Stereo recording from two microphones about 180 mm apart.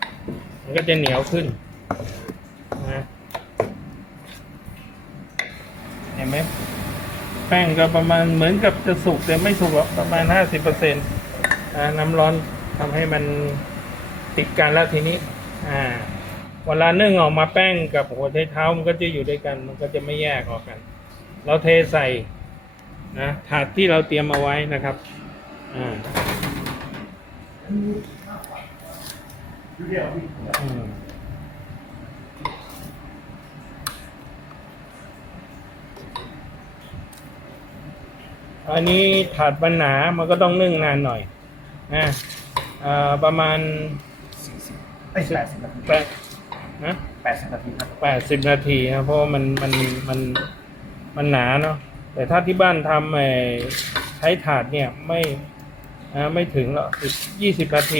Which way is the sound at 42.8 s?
15° right (ahead or behind).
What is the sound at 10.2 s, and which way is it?
A man's voice, 5° right (ahead or behind).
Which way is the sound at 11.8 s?
15° right (ahead or behind).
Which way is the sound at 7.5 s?
10° left (ahead or behind).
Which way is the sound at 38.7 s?
20° right (ahead or behind).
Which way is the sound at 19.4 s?
10° left (ahead or behind).